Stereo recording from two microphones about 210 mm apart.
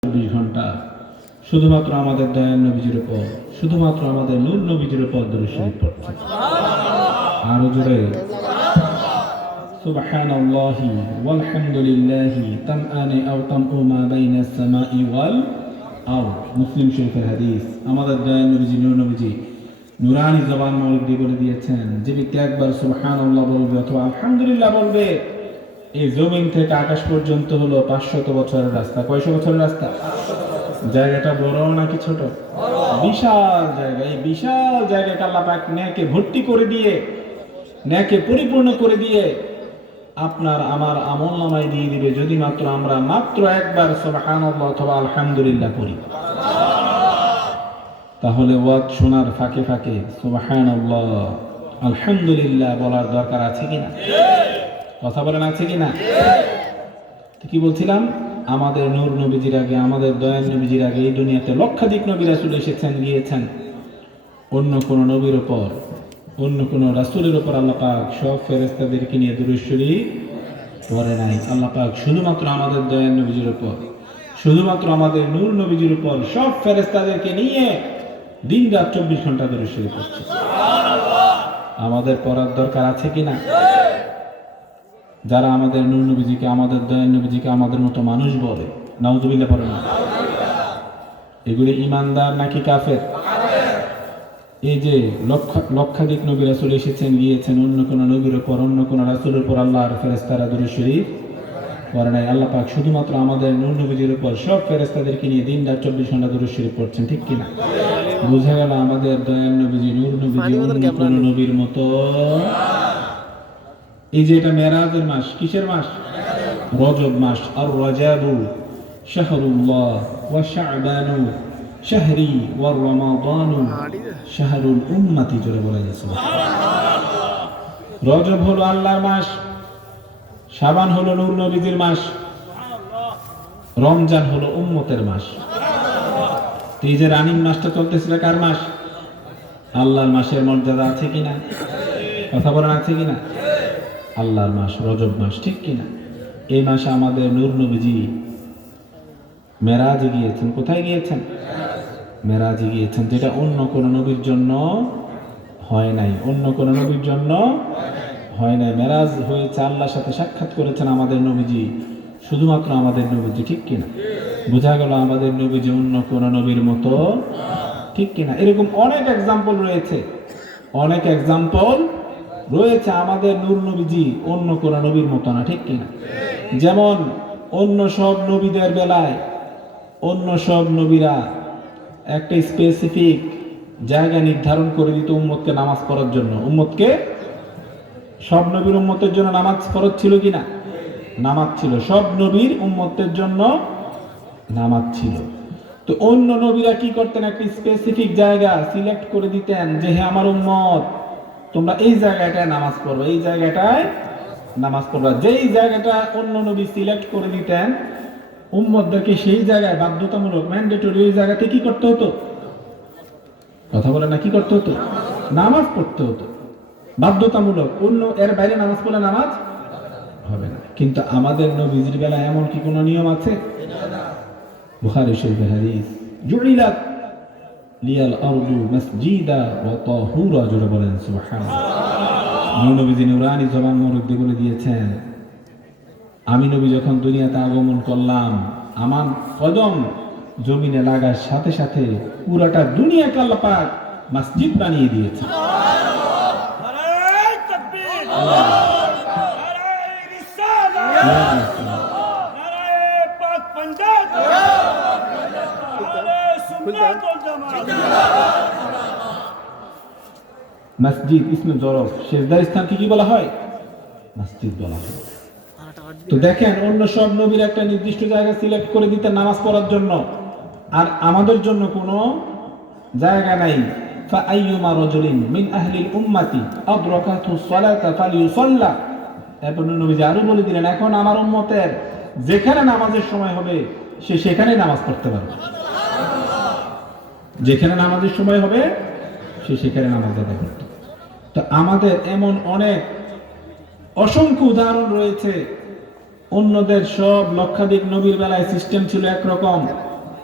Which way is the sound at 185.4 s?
30° right (ahead or behind).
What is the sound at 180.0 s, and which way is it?
A man's voice, 30° right (ahead or behind).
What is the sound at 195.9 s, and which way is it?
Speech, 30° right (ahead or behind).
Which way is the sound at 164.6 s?
30° right (ahead or behind).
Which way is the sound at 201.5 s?
30° right (ahead or behind).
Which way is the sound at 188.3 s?
25° right (ahead or behind).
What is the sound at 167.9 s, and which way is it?
A man's voice, 30° right (ahead or behind).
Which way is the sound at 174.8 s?
30° right (ahead or behind).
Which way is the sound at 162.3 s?
30° right (ahead or behind).